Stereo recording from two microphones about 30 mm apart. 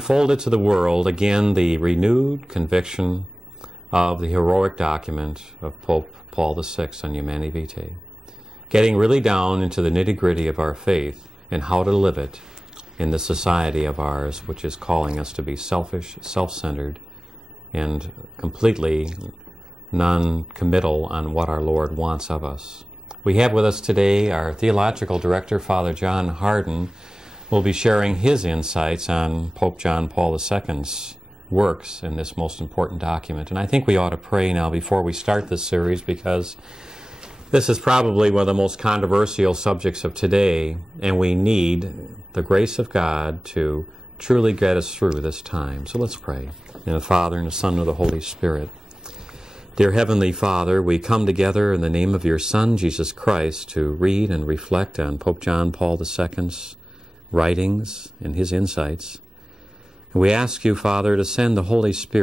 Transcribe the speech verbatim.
unfolded to the world again the renewed conviction of the heroic document of Pope Paul the Sixth on Humanae Vitae, getting really down into the nitty-gritty of our faith and how to live it in the society of ours, which is calling us to be selfish, self-centered, and completely non-committal on what our Lord wants of us. We have with us today our theological director, Father John Hardin, who will be sharing his insights on Pope John Paul the Second's works in this most important document. And I think we ought to pray now before we start this series, because this is probably one of the most controversial subjects of today, and we need the grace of God to truly get us through this time. So let's pray. In the Father, and the Son, and the Holy Spirit. Dear Heavenly Father, we come together in the name of your Son, Jesus Christ, to read and reflect on Pope John Paul the Second's writings and his insights. And we ask you, Father, to send the Holy Spirit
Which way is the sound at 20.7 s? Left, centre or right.
Right.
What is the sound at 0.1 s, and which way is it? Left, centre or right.
Speech, right.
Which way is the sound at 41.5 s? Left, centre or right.
Right.